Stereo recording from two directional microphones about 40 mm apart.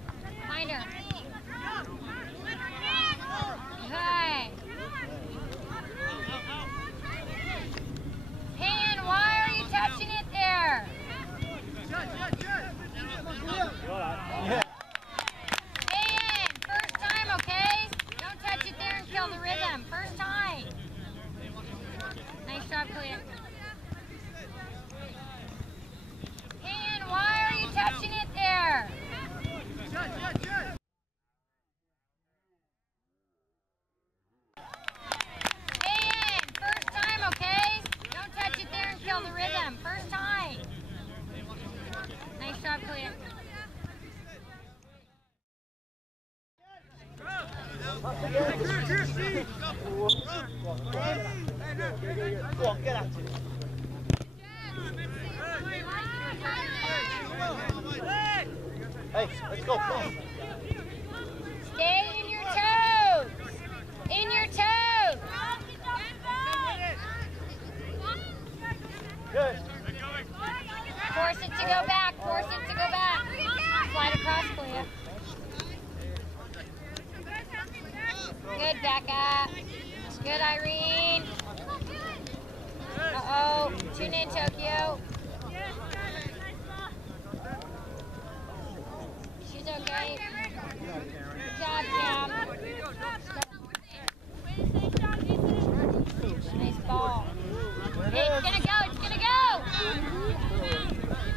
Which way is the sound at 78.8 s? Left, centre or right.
Left.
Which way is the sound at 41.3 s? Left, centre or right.
Centre.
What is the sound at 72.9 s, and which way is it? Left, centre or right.
Vehicle, left.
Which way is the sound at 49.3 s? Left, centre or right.
Left.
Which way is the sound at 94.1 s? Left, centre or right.
Right.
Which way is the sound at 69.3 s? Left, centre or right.
Centre.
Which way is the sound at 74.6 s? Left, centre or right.
Left.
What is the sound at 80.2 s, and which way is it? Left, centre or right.
Child singing, left.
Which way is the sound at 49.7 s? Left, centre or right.
Centre.